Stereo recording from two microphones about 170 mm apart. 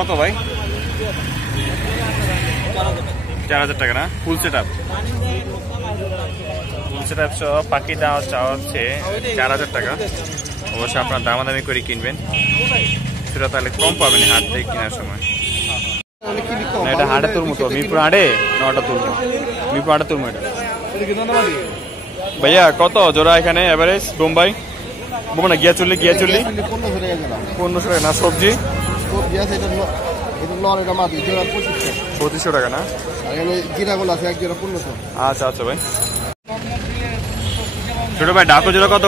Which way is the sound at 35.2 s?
10° left (ahead or behind).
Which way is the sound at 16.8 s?
10° left (ahead or behind).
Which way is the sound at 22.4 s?
5° left (ahead or behind).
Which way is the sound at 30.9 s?
20° left (ahead or behind).